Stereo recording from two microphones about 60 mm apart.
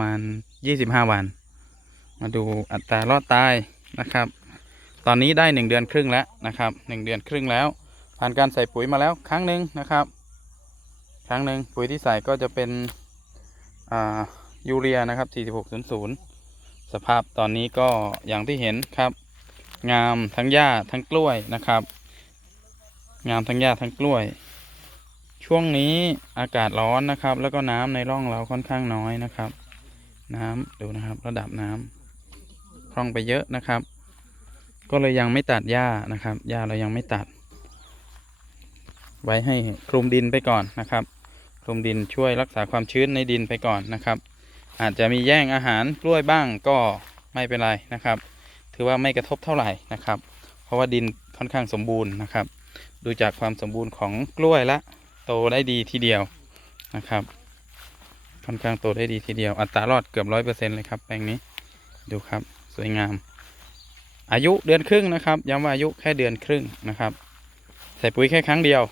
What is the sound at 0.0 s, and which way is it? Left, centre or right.
Speech, right.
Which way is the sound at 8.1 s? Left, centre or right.
Right.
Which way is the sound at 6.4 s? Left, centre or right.
Centre.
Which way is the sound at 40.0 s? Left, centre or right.
Left.